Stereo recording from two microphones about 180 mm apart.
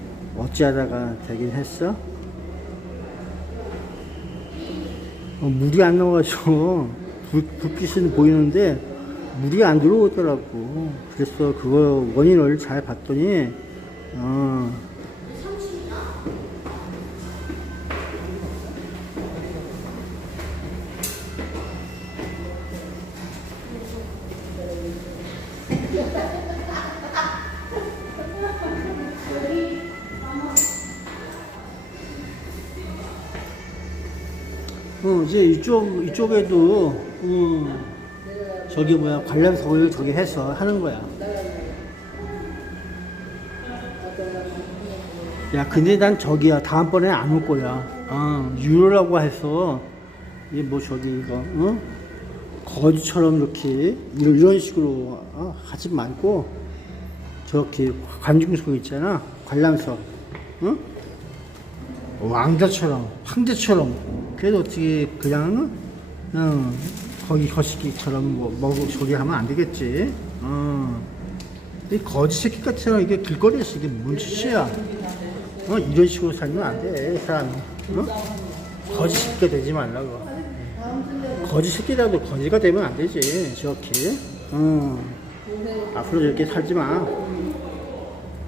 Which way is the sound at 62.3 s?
5° left (ahead or behind).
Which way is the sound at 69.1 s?
10° left (ahead or behind).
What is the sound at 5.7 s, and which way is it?
A man's voice, 10° left (ahead or behind).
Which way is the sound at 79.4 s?
10° left (ahead or behind).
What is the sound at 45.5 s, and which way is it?
A man's voice, centre (ahead or behind).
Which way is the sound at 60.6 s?
5° left (ahead or behind).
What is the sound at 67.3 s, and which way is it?
Speech, 10° left (ahead or behind).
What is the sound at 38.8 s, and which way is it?
Speech, 30° left (ahead or behind).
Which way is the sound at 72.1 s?
5° left (ahead or behind).